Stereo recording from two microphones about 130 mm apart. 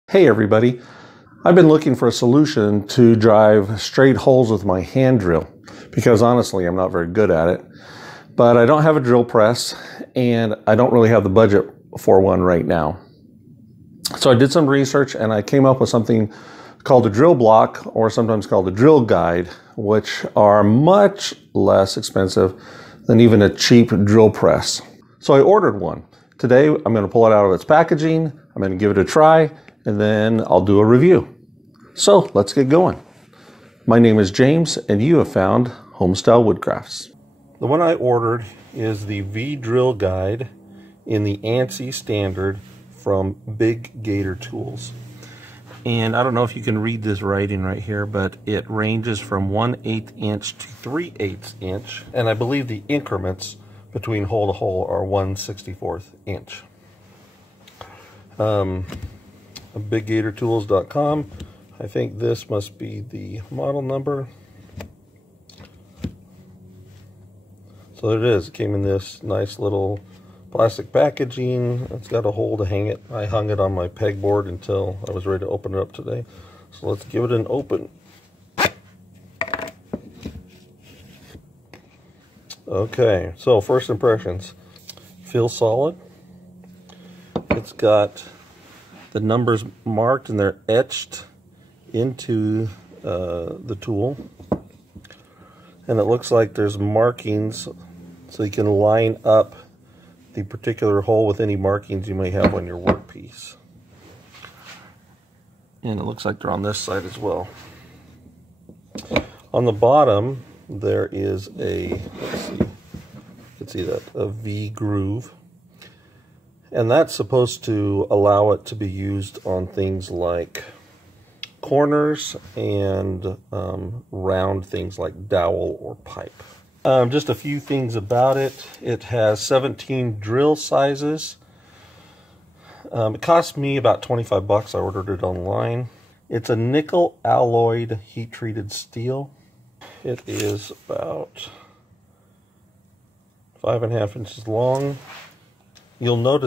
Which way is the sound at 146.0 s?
30° left (ahead or behind).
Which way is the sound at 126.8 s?
Centre (ahead or behind).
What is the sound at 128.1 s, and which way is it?
Speech, 10° right (ahead or behind).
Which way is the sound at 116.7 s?
20° right (ahead or behind).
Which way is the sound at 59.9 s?
10° left (ahead or behind).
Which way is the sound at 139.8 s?
10° right (ahead or behind).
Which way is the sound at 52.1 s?
15° left (ahead or behind).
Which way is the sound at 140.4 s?
15° right (ahead or behind).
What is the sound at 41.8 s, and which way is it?
Speech, 15° right (ahead or behind).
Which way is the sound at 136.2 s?
20° left (ahead or behind).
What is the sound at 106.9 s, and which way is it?
Speech, 10° right (ahead or behind).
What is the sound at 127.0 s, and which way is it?
Speech, 20° right (ahead or behind).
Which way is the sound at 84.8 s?
15° right (ahead or behind).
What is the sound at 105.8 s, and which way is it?
Speech, 40° right (ahead or behind).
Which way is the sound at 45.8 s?
20° right (ahead or behind).